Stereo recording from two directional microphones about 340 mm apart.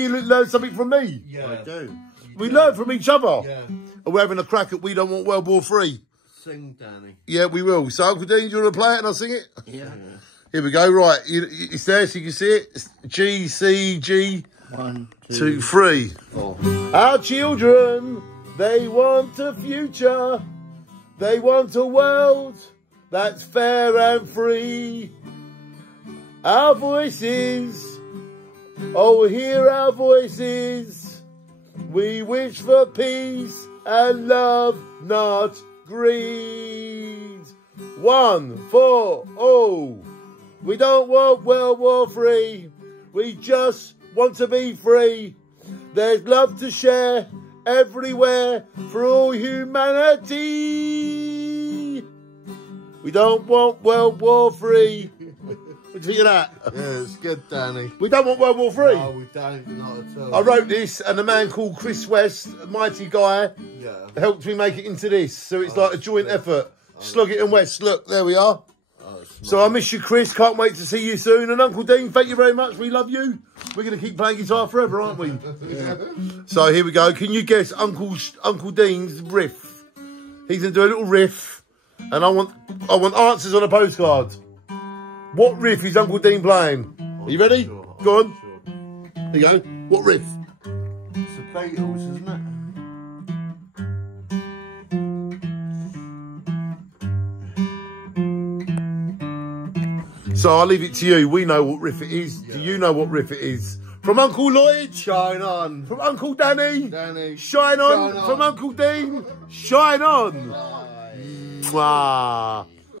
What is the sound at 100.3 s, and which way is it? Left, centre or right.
A man's voice, centre.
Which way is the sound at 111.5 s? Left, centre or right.
Centre.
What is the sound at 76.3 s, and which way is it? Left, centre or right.
Speech, centre.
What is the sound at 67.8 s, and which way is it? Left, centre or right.
A man's voice, centre.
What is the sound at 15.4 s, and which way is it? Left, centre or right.
A man's voice, centre.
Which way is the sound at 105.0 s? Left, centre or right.
Centre.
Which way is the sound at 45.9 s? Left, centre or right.
Centre.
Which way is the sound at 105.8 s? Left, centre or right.
Centre.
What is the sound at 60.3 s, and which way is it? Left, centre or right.
A man's voice, centre.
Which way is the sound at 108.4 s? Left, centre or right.
Centre.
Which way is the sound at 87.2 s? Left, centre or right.
Centre.